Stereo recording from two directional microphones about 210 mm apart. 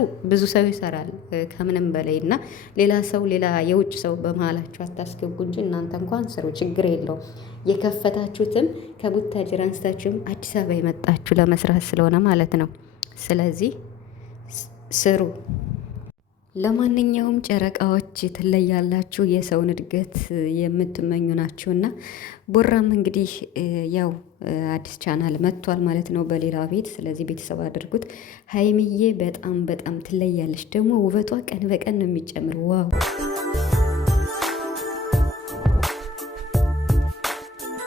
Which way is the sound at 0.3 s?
50° left (ahead or behind).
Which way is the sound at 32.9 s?
Centre (ahead or behind).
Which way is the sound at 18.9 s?
45° left (ahead or behind).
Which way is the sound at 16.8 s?
35° left (ahead or behind).